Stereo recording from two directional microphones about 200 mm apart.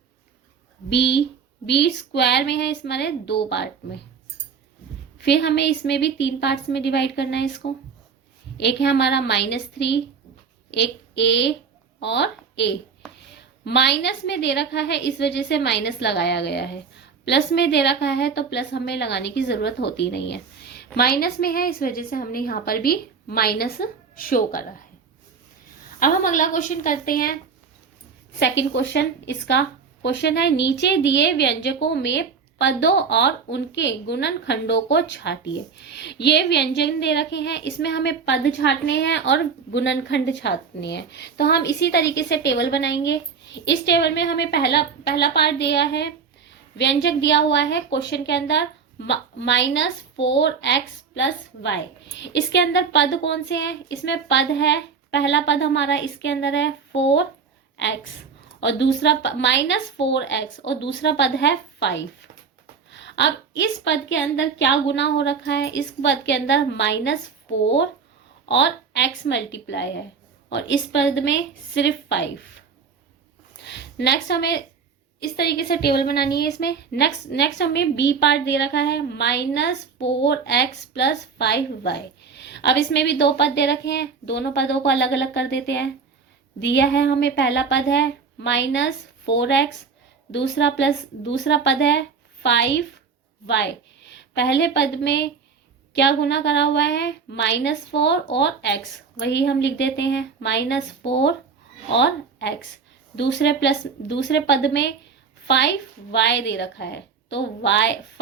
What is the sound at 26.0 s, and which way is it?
A woman's voice, 40° left (ahead or behind).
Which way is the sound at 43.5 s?
60° left (ahead or behind).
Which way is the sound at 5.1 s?
60° left (ahead or behind).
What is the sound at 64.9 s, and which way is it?
A woman's voice, 65° left (ahead or behind).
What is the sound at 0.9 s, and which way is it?
A woman's voice, 60° left (ahead or behind).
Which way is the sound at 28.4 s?
60° left (ahead or behind).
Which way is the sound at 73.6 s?
60° left (ahead or behind).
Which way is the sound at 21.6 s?
50° left (ahead or behind).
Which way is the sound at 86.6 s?
60° left (ahead or behind).